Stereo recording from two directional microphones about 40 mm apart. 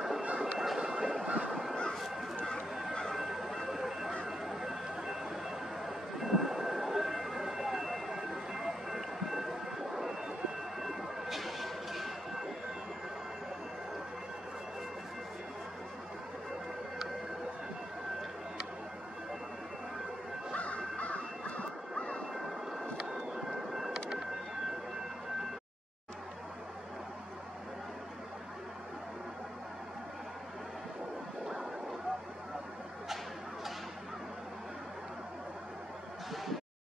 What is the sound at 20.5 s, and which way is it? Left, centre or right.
Honk, left.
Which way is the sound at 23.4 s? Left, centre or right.
Centre.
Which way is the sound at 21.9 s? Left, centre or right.
Centre.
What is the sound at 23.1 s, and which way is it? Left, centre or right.
Vehicle, centre.